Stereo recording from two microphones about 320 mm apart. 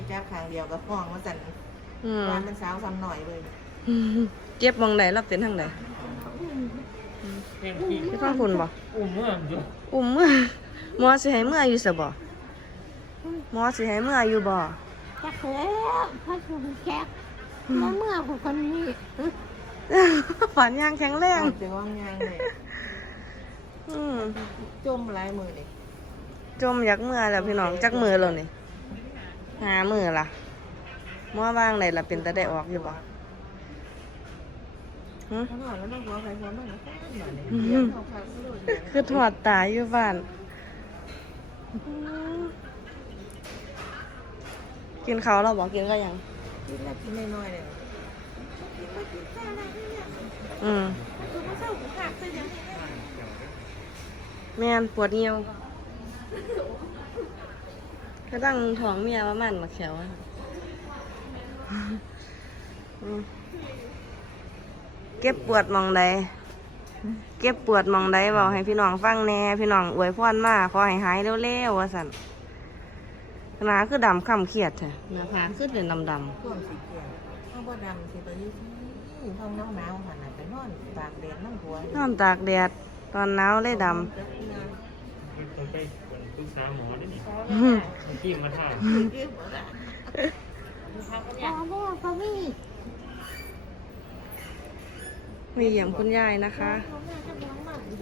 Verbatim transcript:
จับคางเดียวกับห้องว่าสั่นว่ามันสาวซ้ำหน่อยเลยเจ็บมองไหนรับเต็นทางไหนที่ฟังฝุ่นบ่อุ้มเมื่ออุ้มเมื่อหมอสิให้เมื่ออยู่ซะบ่หมอสิให้เมื่ออยู่บ่จักแล้วพัดฝุ่นแจ๊กมาเมื่อผู้คนนี้ฝันยางแข็งแรงจะว่างยางเลยจมลายมือนี่จมยักเมื่อแล้วพี่น้องจักมือเลยนี่หามือล่ะหมอว่างไหนล่ะเป็นตาได้ออกอยู่บ่คือถอดตาอยู่บ้านกินเขาเราบอกกินก็ยังกินแล้วกินน้อยๆเลยอืมแม่นปวดเงียวก็ตั้งท้องเมียว่ามันมาแขวเก็บปวดมองใดเก็บปวดมองใดบอกให้พี่น้องฟังแน่พี่น้องอวยพรมาขอให้หายเร็วๆว่าสั่นหน้าคือดำค่ำเครียดแท้หน้าผากคือเป็นดำดำท่วมสีเขียวข้าวบ่ดำสิไปยี่สิบท้องหนาวๆหันไปนอนตากแดดนั่งหัวนอนตากแดดตอนหนาวเลยดำต้องไปปรึกษาหมอได้นี่ขี้มาท่ามีเยี่ยมคุณยายนะคะ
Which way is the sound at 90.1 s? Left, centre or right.
Centre.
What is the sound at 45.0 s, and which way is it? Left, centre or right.
A woman's voice, centre.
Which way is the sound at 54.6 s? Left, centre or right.
Centre.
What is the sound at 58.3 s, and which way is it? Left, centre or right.
A woman's voice, centre.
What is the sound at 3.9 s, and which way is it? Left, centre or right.
A woman's voice, centre.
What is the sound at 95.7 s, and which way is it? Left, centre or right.
Speech, left.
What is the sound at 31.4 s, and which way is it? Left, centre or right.
Speech, centre.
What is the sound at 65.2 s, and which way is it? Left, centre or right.
Speech, centre.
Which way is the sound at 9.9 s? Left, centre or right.
Centre.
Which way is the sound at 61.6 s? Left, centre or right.
Centre.